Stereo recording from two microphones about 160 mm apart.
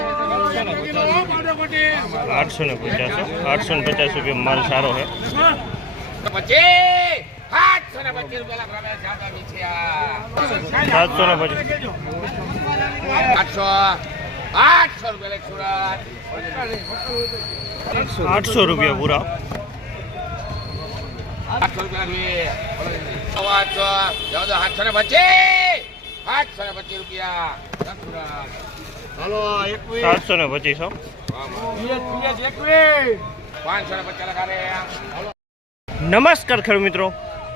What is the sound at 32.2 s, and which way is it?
Speech, 35° left (ahead or behind).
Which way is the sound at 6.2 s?
35° right (ahead or behind).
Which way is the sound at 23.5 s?
25° right (ahead or behind).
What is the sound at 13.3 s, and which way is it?
A man's voice, 35° right (ahead or behind).